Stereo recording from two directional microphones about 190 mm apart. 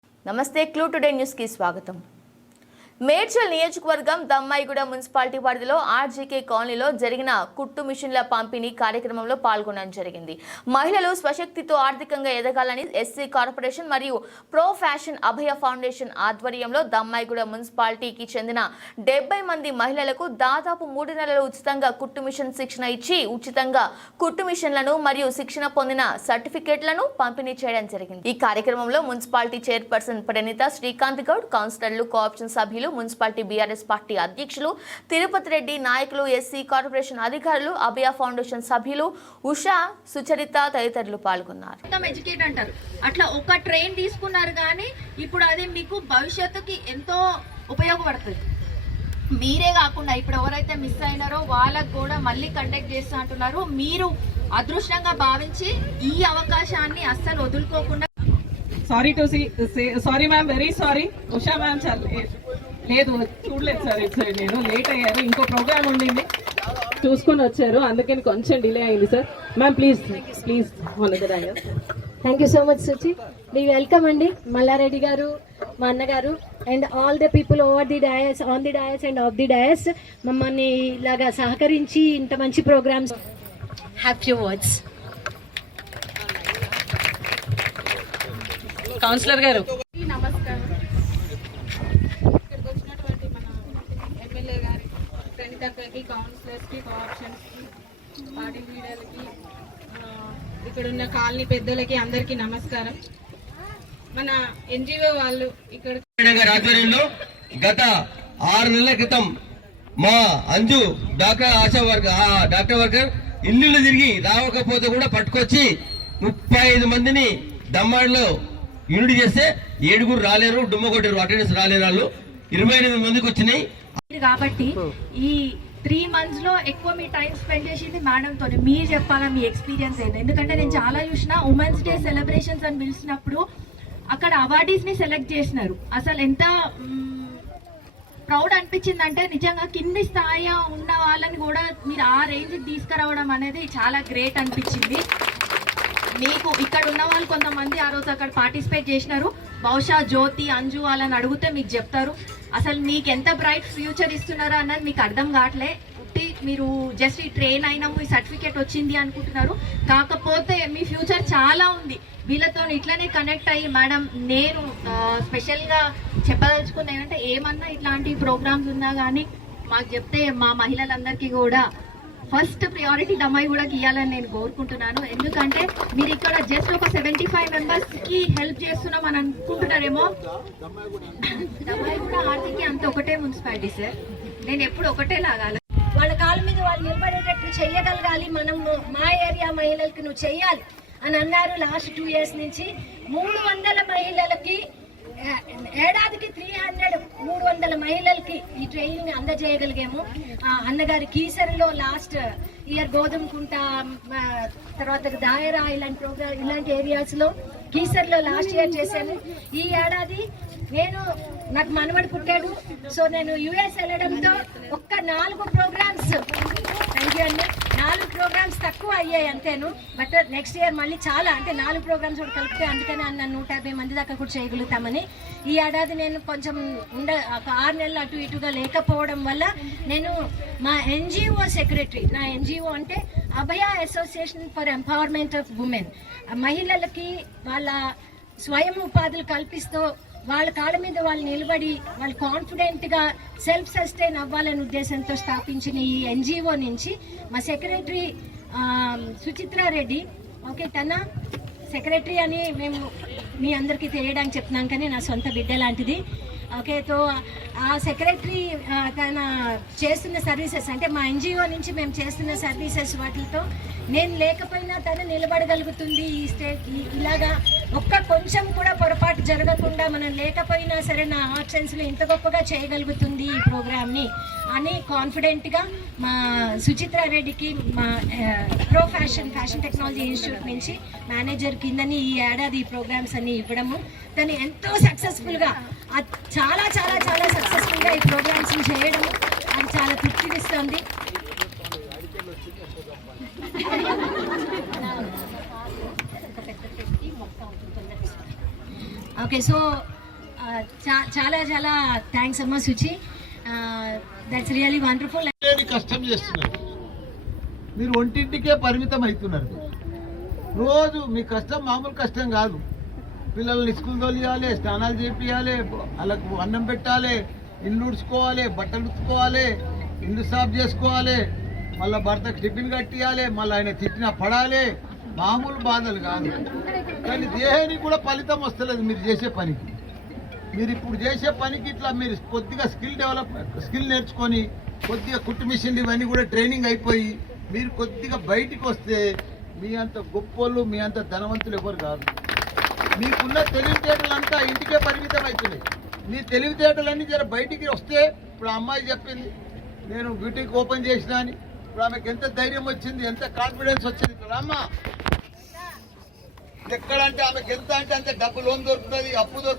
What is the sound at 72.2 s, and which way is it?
A woman's voice, 20° left (ahead or behind).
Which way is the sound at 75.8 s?
35° left (ahead or behind).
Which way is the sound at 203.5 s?
60° right (ahead or behind).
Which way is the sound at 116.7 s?
50° right (ahead or behind).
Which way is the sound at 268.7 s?
50° right (ahead or behind).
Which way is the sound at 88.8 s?
25° right (ahead or behind).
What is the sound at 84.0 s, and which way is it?
A woman's voice, 25° right (ahead or behind).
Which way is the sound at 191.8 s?
75° right (ahead or behind).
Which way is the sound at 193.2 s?
40° right (ahead or behind).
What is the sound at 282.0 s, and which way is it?
A woman's voice, 60° right (ahead or behind).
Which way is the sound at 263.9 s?
60° right (ahead or behind).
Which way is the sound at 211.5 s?
60° right (ahead or behind).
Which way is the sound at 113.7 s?
60° right (ahead or behind).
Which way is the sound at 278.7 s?
45° right (ahead or behind).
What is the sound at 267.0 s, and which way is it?
Speech, 55° right (ahead or behind).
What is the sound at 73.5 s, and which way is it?
A woman's voice, 30° left (ahead or behind).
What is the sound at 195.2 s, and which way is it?
A woman's voice, 65° right (ahead or behind).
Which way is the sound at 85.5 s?
80° right.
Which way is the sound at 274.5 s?
55° right (ahead or behind).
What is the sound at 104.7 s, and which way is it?
A woman's voice, 70° right (ahead or behind).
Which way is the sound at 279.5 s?
55° right (ahead or behind).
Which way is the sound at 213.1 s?
60° right (ahead or behind).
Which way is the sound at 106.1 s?
45° right (ahead or behind).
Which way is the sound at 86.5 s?
70° right (ahead or behind).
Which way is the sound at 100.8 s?
60° right (ahead or behind).